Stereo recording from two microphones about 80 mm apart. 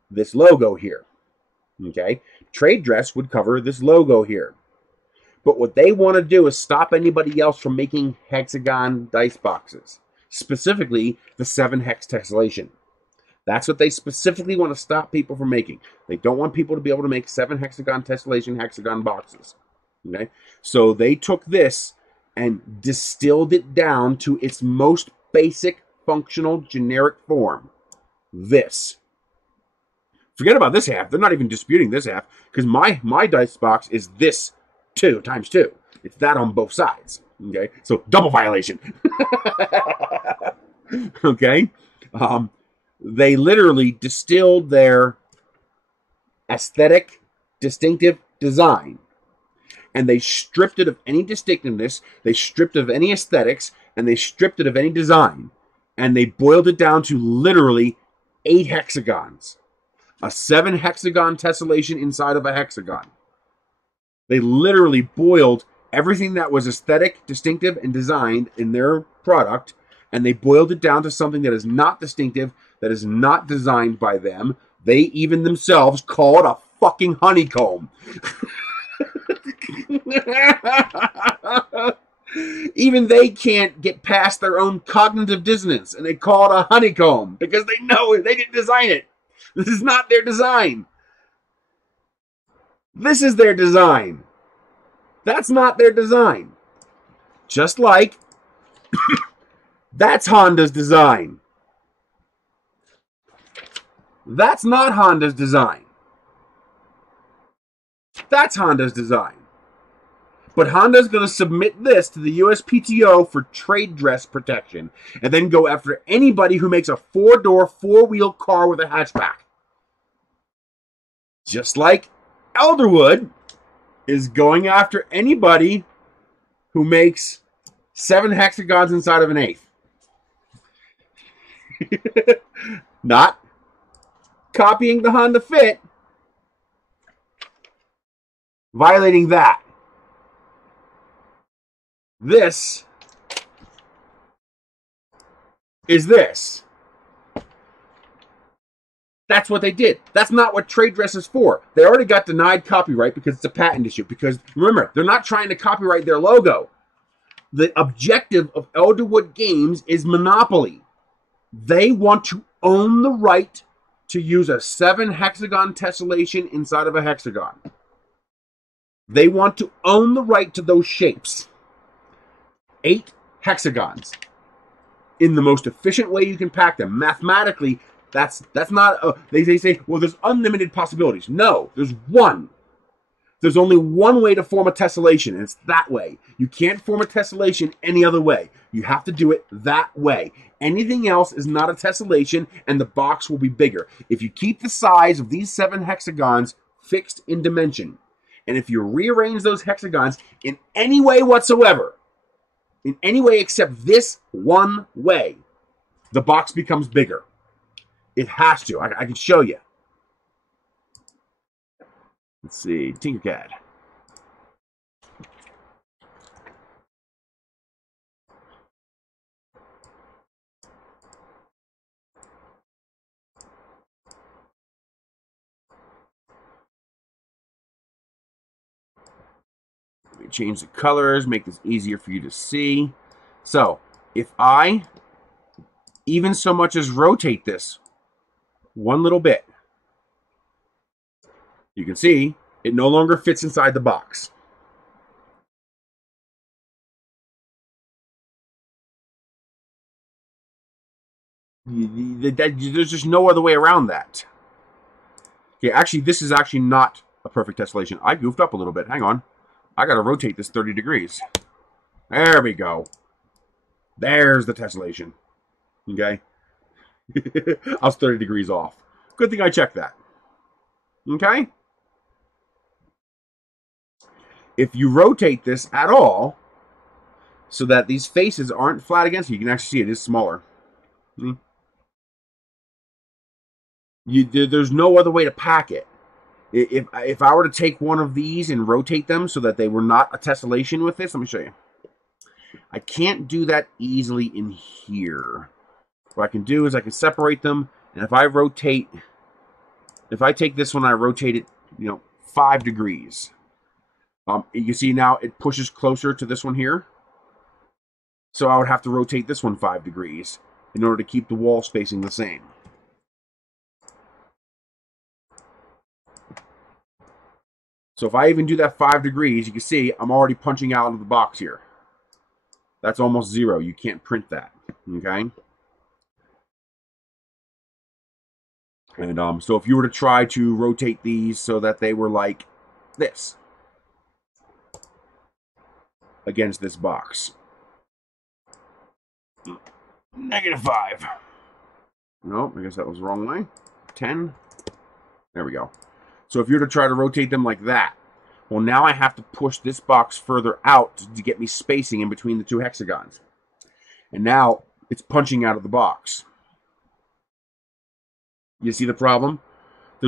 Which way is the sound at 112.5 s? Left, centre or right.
Centre.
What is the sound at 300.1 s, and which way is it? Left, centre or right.
Speech, centre.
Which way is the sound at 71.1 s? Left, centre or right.
Centre.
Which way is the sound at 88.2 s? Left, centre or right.
Centre.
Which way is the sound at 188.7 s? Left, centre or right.
Centre.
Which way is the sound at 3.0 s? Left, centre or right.
Centre.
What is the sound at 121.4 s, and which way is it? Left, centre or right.
Speech, centre.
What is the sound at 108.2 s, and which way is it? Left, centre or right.
A man's voice, centre.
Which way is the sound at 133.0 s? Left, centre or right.
Centre.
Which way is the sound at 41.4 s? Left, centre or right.
Centre.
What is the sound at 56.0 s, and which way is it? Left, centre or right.
Speech, centre.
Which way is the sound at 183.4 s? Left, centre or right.
Centre.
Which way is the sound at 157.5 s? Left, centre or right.
Centre.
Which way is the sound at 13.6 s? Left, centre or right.
Centre.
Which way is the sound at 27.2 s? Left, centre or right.
Centre.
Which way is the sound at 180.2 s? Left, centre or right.
Left.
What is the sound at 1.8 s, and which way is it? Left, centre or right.
Speech, centre.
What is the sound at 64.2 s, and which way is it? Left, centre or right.
Speech, centre.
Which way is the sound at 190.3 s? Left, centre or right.
Centre.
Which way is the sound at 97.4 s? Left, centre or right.
Centre.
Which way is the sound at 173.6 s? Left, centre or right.
Centre.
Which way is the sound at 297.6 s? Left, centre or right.
Centre.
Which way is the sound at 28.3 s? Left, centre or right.
Left.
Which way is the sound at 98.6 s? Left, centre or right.
Centre.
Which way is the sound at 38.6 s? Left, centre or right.
Centre.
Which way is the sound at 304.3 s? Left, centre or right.
Centre.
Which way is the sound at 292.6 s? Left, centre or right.
Centre.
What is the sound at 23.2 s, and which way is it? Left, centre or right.
Speech, centre.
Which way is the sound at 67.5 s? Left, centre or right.
Centre.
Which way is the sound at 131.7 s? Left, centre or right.
Centre.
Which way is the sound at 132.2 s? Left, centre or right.
Centre.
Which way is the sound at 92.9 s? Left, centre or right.
Centre.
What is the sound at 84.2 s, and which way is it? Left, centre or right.
Speech, centre.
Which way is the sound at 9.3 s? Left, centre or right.
Centre.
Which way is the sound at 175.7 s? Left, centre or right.
Left.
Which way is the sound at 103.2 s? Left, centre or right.
Centre.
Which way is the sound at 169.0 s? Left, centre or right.
Centre.